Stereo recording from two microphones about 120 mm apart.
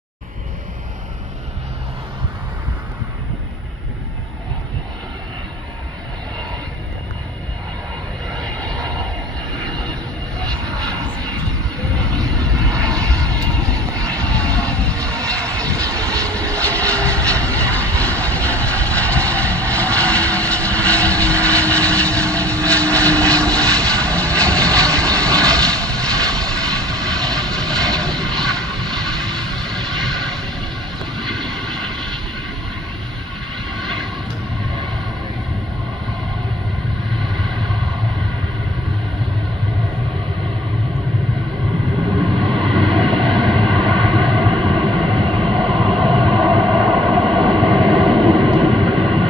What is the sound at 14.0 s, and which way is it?
Vehicle, 10° left (ahead or behind).